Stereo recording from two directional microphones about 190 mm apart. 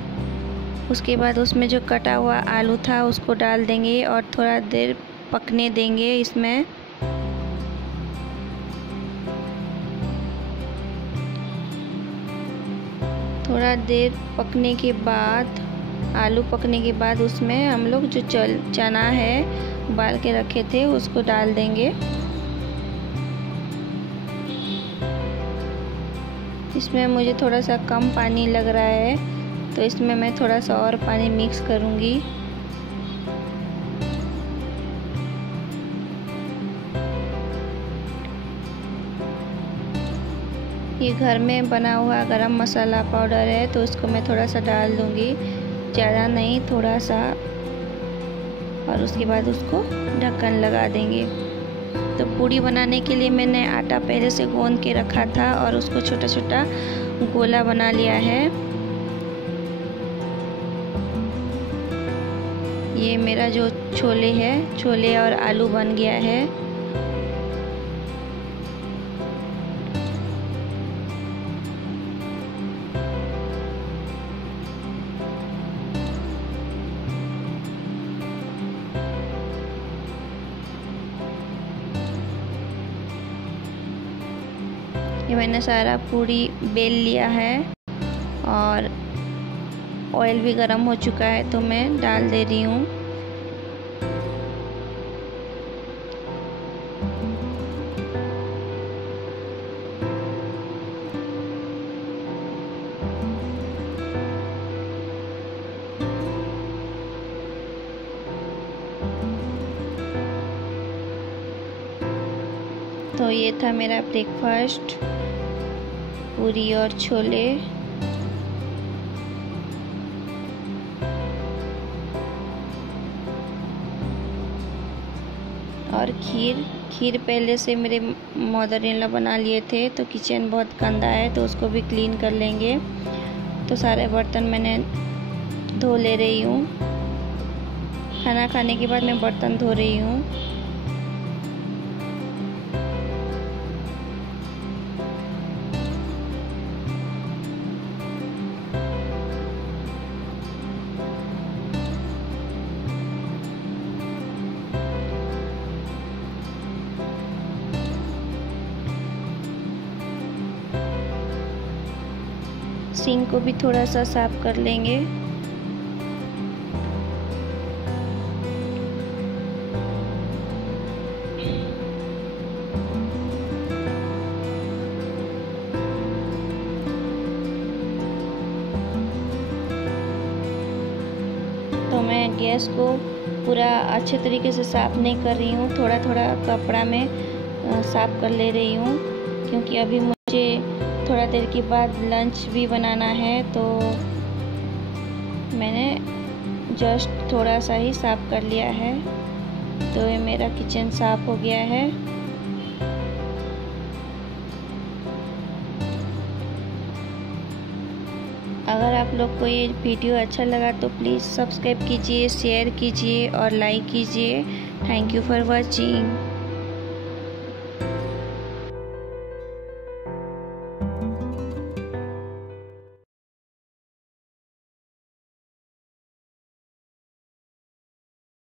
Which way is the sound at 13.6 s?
45° right (ahead or behind).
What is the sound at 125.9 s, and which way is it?
Music, 35° right (ahead or behind).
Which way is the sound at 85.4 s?
45° right (ahead or behind).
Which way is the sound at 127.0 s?
35° right (ahead or behind).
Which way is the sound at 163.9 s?
35° right (ahead or behind).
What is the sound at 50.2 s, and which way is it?
Speech, 40° right (ahead or behind).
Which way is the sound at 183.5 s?
30° right (ahead or behind).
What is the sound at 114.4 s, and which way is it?
Speech, 35° right (ahead or behind).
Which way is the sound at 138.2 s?
35° right (ahead or behind).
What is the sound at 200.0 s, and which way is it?
Speech, 30° right (ahead or behind).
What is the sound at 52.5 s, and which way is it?
Speech, 50° right (ahead or behind).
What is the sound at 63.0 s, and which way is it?
Speech, 45° right (ahead or behind).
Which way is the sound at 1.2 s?
50° right (ahead or behind).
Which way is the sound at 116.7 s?
35° right (ahead or behind).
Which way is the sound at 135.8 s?
35° right (ahead or behind).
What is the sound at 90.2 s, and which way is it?
Speech, 45° right (ahead or behind).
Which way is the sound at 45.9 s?
45° right (ahead or behind).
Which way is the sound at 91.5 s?
45° right (ahead or behind).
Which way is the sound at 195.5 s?
30° right (ahead or behind).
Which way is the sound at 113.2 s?
40° right (ahead or behind).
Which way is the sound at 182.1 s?
30° right (ahead or behind).